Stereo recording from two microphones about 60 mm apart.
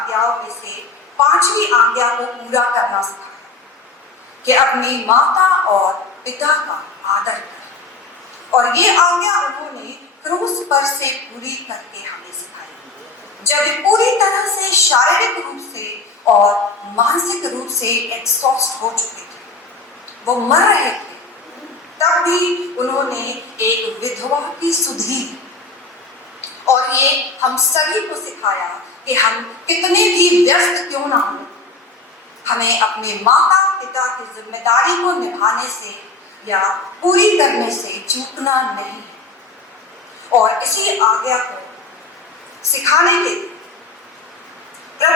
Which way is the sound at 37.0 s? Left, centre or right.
Left.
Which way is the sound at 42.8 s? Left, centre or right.
Left.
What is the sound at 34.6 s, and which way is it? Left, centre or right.
A woman's voice, left.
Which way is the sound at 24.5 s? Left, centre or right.
Left.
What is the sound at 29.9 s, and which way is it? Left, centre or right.
A woman's voice, left.